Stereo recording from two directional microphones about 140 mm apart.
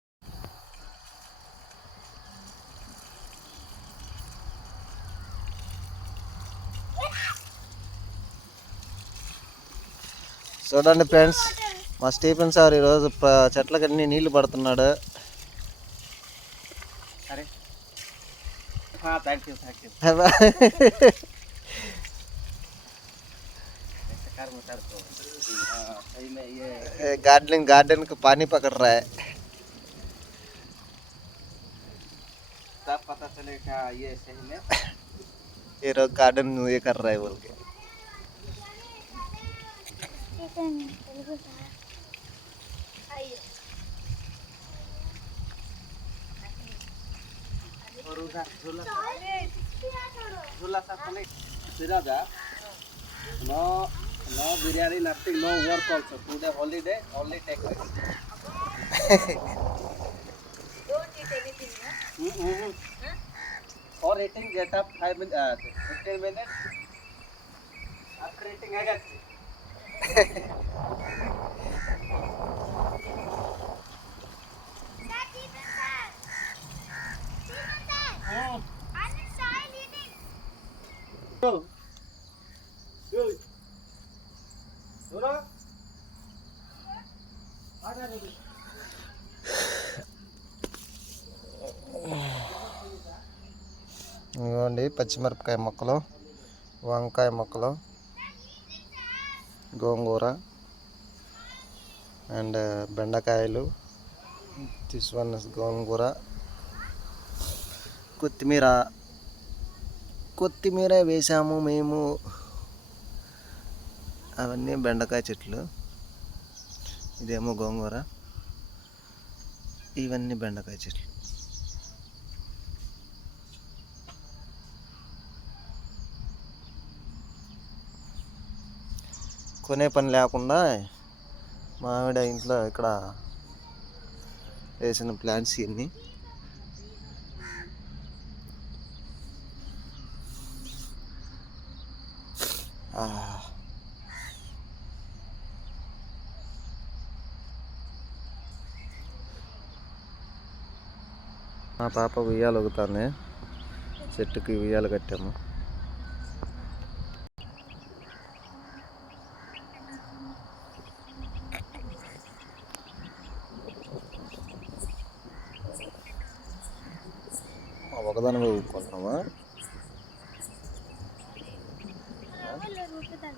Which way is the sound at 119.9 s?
5° right (ahead or behind).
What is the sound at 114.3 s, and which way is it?
Speech, 5° right (ahead or behind).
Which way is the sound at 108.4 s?
10° left (ahead or behind).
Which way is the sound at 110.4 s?
5° left (ahead or behind).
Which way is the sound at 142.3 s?
20° left (ahead or behind).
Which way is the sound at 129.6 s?
10° left (ahead or behind).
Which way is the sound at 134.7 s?
10° left (ahead or behind).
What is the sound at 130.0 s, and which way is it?
Speech, 10° left (ahead or behind).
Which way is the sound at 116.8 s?
5° right (ahead or behind).